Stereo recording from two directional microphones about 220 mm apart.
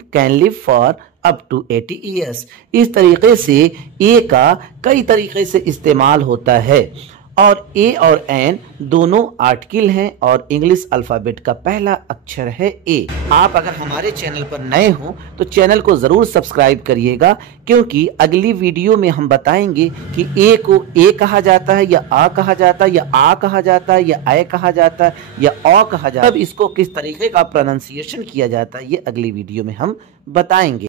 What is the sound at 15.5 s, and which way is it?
Speech, 40° right (ahead or behind).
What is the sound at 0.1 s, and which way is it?
Speech, 40° right (ahead or behind).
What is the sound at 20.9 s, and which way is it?
A man's voice, 40° right (ahead or behind).